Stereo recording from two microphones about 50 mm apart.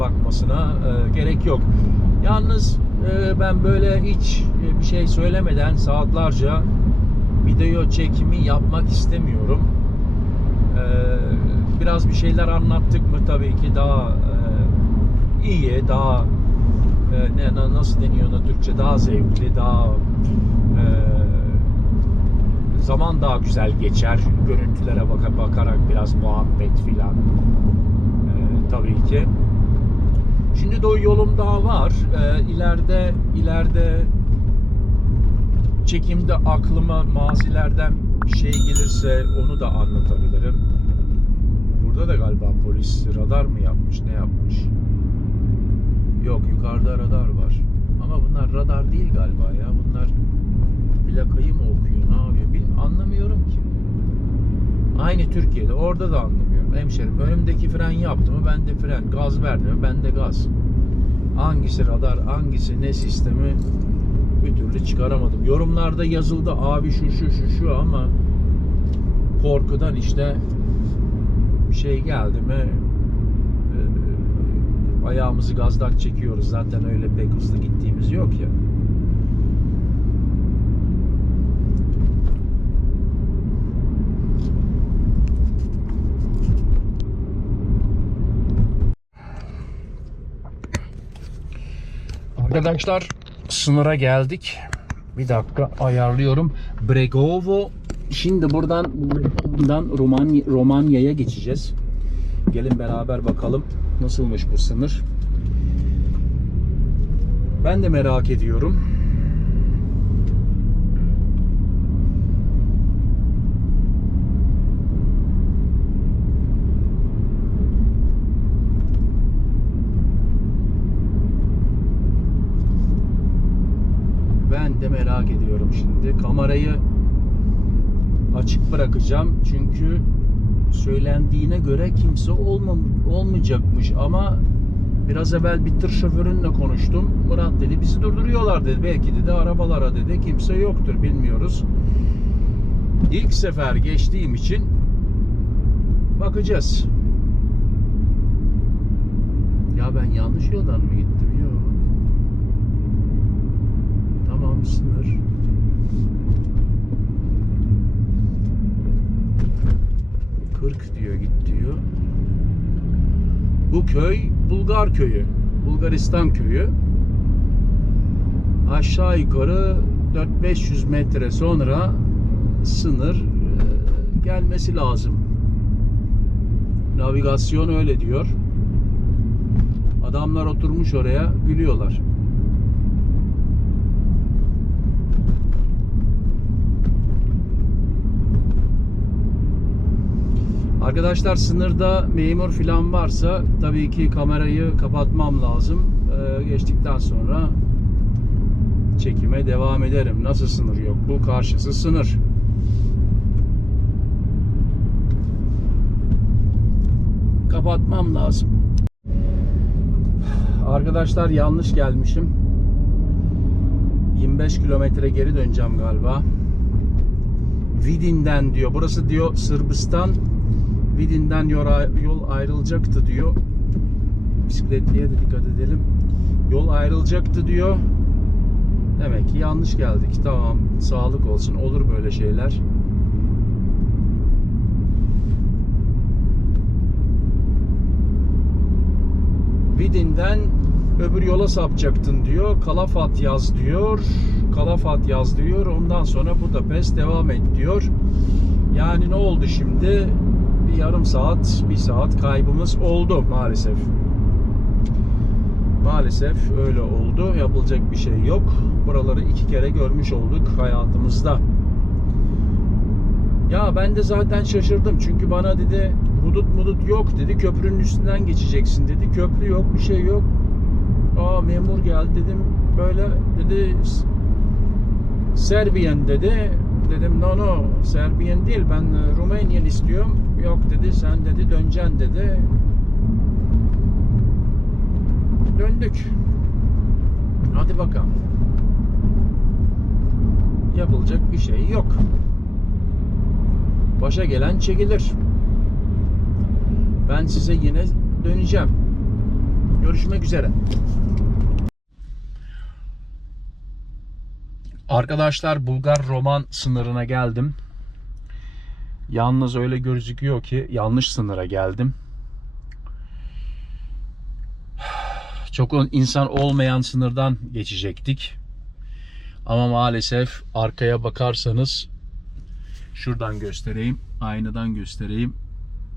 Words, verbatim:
bakmasına e, gerek yok. Yalnız e, ben böyle hiç e, bir şey söylemeden saatlerce video çekimi yapmak istemiyorum. E, biraz bir şeyler anlattık mı tabii ki daha e, iyi, daha e, ne, nasıl deniyor ona Türkçe, daha zevkli, daha e, zaman daha güzel geçer. Görüntülere baka, bakarak biraz muhabbet filan e, tabii ki. Şimdi de o yolum daha var. E, ileride ileride çekimde aklıma mazilerden bir şey gelirse onu da anlatabilirim. Burada da galiba polis radar mı yapmış, ne yapmış? Yok, yukarıda radar var. Ama bunlar radar değil galiba ya. Bunlar plakayı mı okuyor, ne yapıyor? Bilmiyorum, anlamıyorum ki. Aynı Türkiye'de, orada da anlamıyorum. Hemşerim, önümdeki fren yaptı mı ben de fren, gaz verdi mi ben de gaz. Hangisi radar, hangisi ne sistemi bir türlü çıkaramadım. Yorumlarda yazıldı abi şu şu şu şu ama korkudan işte bir şey geldi mi e, ayağımızı gazdan çekiyoruz. Zaten öyle pek hızlı gittiğimiz yok ya. Arkadaşlar sınıra geldik. Bir dakika ayarlıyorum. Bregovo. Şimdi buradan buradan Romanya, Romanya'ya geçeceğiz. Gelin beraber bakalım nasılmış bu sınır. Ben de merak ediyorum. Ben de merak ediyorum şimdi. Kamerayı açık bırakacağım. Çünkü söylendiğine göre kimse olmam olmayacakmış ama biraz evvel bir tır şoförünle konuştum. Murat dedi bizi durduruyorlar dedi. Belki dedi arabalara dedi kimse yoktur, bilmiyoruz. İlk sefer geçtiğim için bakacağız. Ya ben yanlış yoldan mı gittim? Yok. Tamam, sınır. kırk diyor, git diyor. Bu köy Bulgar köyü. Bulgaristan köyü. Aşağı yukarı dört beş yüz metre sonra sınır gelmesi lazım. Navigasyon öyle diyor. Adamlar oturmuş oraya, gülüyorlar. Arkadaşlar, sınırda memur falan varsa tabii ki kamerayı kapatmam lazım. Ee, geçtikten sonra çekime devam ederim. Nasıl sınır yok? Bu karşısı sınır. Kapatmam lazım. Arkadaşlar, yanlış gelmişim. yirmi beş kilometre geri döneceğim galiba. Vidin'den diyor. Burası diyor Sırbistan. Vidin'den yol ayrılacaktı diyor. Bisikletliye de dikkat edelim. Yol ayrılacaktı diyor. Demek ki yanlış geldik. Tamam, sağlık olsun. Olur böyle şeyler. Vidin'den öbür yola sapacaktın diyor. Kalafat yaz diyor. Kalafat yaz diyor. Ondan sonra Budapest devam et diyor. Yani ne oldu şimdi? Bir yarım saat, bir saat kaybımız oldu maalesef. Maalesef öyle oldu. Yapılacak bir şey yok. Buraları iki kere görmüş olduk hayatımızda. Ya ben de zaten şaşırdım. Çünkü bana dedi hudut mudut yok dedi. Köprünün üstünden geçeceksin dedi. Köprü yok, bir şey yok. Aa, memur geldi dedim. Böyle dedi Serbian dedi. Dedim no no Serbian değil, ben Romanian istiyorum. Yok dedi, sen dedi döneceksin dedi. Döndük. Hadi bakalım. Yapılacak bir şey yok. Başa gelen çekilir. Ben size yine döneceğim. Görüşmek üzere. Arkadaşlar, Bulgar-Roman sınırına geldim. Yalnız öyle gözüküyor ki yanlış sınıra geldim. Çok insan olmayan sınırdan geçecektik. Ama maalesef arkaya bakarsanız, şuradan göstereyim, aynadan göstereyim.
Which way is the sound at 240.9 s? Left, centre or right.
Centre.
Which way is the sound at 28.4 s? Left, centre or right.
Centre.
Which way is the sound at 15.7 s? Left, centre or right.
Centre.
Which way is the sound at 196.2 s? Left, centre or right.
Centre.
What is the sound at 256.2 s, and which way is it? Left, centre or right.
Speech, centre.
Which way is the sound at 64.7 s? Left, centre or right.
Centre.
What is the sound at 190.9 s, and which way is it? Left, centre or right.
Speech, centre.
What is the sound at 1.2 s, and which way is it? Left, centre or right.
Speech, centre.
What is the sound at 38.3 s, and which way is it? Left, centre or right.
Speech, centre.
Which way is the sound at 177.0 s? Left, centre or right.
Centre.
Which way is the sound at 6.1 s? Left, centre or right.
Centre.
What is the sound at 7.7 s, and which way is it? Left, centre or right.
Speech, centre.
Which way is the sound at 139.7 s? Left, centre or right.
Centre.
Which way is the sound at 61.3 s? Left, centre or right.
Centre.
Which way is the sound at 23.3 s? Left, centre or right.
Centre.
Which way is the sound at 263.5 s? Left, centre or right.
Centre.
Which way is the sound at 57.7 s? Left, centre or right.
Centre.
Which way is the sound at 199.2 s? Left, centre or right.
Centre.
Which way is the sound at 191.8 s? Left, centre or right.
Centre.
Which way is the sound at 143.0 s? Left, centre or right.
Centre.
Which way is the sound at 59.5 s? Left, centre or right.
Right.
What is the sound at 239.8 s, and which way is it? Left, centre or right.
Vehicle, centre.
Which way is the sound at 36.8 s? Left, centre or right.
Centre.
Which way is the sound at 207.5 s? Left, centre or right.
Centre.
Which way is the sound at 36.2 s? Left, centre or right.
Centre.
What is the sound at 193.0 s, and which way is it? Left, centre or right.
Speech, centre.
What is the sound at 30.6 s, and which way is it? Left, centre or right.
Speech, centre.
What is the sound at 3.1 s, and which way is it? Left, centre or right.
Speech, centre.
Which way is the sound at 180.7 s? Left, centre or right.
Centre.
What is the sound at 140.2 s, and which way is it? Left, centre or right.
Speech, centre.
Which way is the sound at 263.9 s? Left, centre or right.
Centre.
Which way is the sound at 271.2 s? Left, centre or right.
Centre.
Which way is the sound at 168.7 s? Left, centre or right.
Centre.